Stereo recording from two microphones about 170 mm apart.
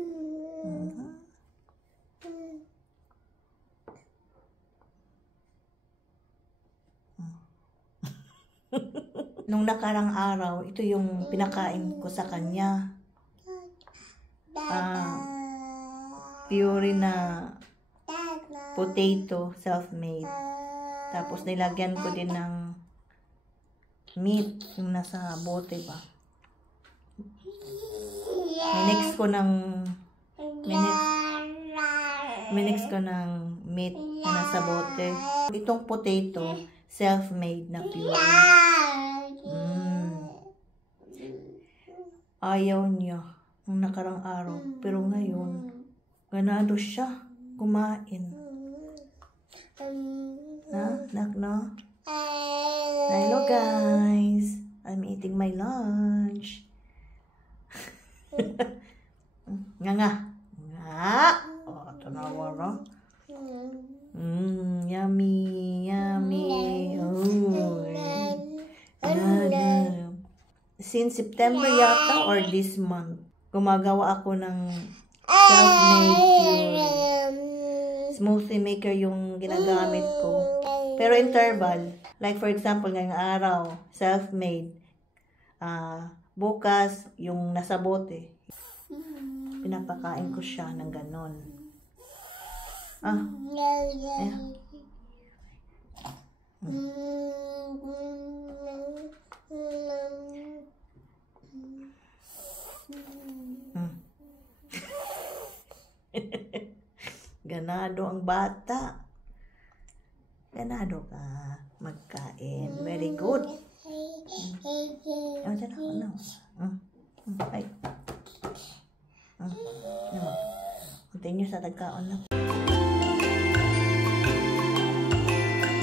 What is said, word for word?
Угу. Nung nakarang araw, ito yung pinakain ko sa kanya. Uh, pure na potato, self-made. Tapos nilagyan ko din ng meat, yung nasa bote ba. Minix ko ng minix, minix ko ng meat na nasa bote. Itong potato, self-made na pure. Mm. Ayaw niya nung nakarang araw. Pero ngayon, ganado siya kumain. Na? Nak, no? Hello guys. I'm eating my lunch. Nga nga. Nga. Oh, tanawa na. Mmm, yummy, yummy. Oh. Since September yata or this month, gumagawa ako ng self-made pure. Smoothie maker yung ginagamit ko. Pero interval, like for example, ngayong araw, self-made. Uh, bukas, yung nasa bote. Pinapakain ko siya ng ganon. Ah. Eh. Hmm. Ganado ang bata. Ganado ka magkain. Very good. Oh, dyan ako na. Hmm. Ay. Hmm. No. Continue sa tagkaon na.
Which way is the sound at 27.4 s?
30° right (ahead or behind).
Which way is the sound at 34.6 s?
30° right (ahead or behind).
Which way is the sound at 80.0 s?
25° right (ahead or behind).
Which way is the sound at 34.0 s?
30° right (ahead or behind).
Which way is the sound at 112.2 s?
Centre (ahead or behind).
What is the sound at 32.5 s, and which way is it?
A woman's voice, 5° left (ahead or behind).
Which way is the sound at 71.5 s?
30° right (ahead or behind).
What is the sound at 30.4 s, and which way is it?
Child singing, 30° right (ahead or behind).